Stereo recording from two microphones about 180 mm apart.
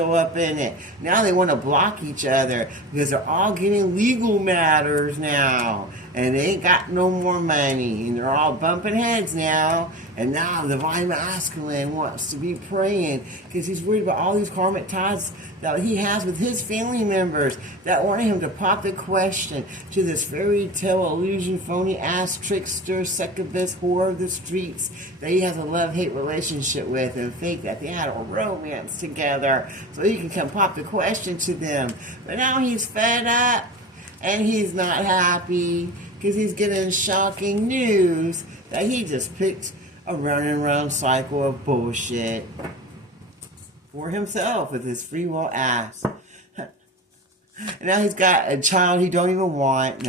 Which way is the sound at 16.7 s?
45° right (ahead or behind).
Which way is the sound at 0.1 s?
45° right (ahead or behind).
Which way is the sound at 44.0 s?
45° right (ahead or behind).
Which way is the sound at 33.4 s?
45° right (ahead or behind).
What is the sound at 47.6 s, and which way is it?
Speech, 45° right (ahead or behind).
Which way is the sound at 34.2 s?
45° right (ahead or behind).